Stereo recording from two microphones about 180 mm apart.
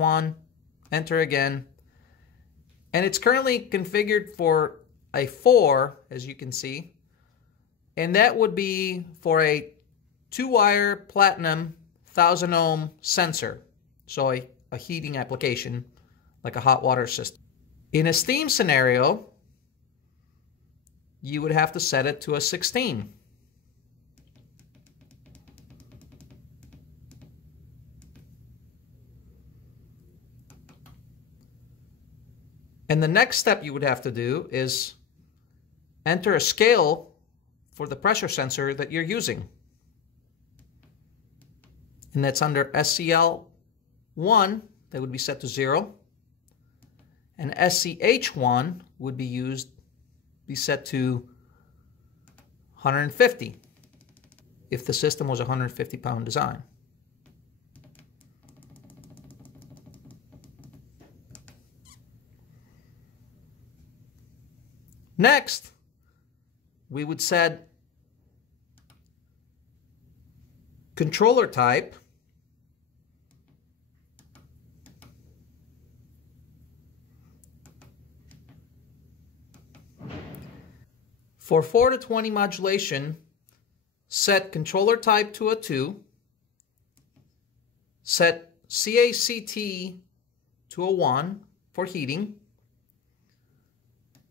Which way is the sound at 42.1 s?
60° left (ahead or behind).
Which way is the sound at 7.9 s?
55° left (ahead or behind).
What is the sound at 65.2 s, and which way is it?
Speech, 60° left (ahead or behind).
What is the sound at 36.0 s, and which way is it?
Speech, 60° left (ahead or behind).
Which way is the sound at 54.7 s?
60° left (ahead or behind).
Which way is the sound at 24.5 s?
5° left (ahead or behind).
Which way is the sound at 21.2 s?
60° left (ahead or behind).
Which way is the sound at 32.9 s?
55° left (ahead or behind).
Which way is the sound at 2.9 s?
60° left (ahead or behind).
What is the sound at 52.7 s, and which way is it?
Speech, 60° left (ahead or behind).